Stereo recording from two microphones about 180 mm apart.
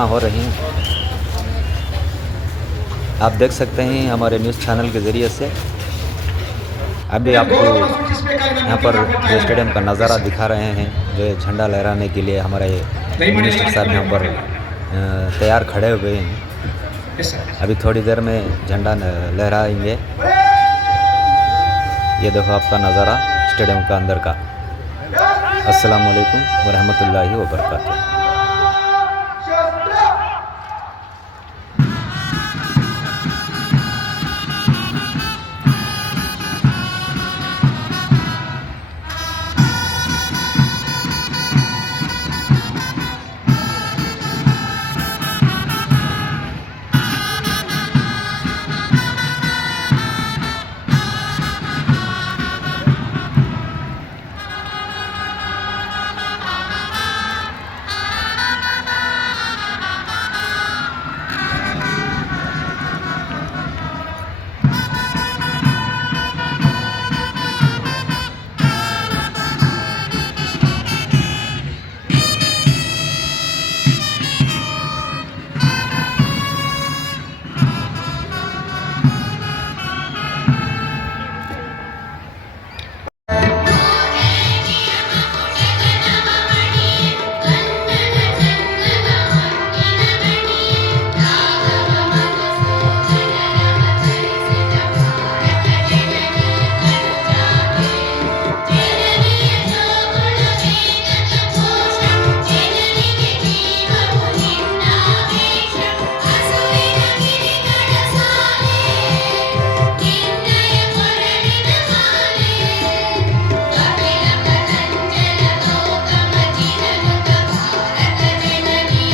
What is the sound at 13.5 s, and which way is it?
A man's voice, centre (ahead or behind).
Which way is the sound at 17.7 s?
Centre (ahead or behind).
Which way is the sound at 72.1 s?
55° right (ahead or behind).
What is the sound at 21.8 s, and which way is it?
Speech, centre (ahead or behind).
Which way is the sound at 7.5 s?
60° right (ahead or behind).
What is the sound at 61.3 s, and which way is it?
Vehicle, 10° left (ahead or behind).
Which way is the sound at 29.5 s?
75° right (ahead or behind).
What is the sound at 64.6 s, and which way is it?
Music, 15° left (ahead or behind).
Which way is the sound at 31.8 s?
10° left (ahead or behind).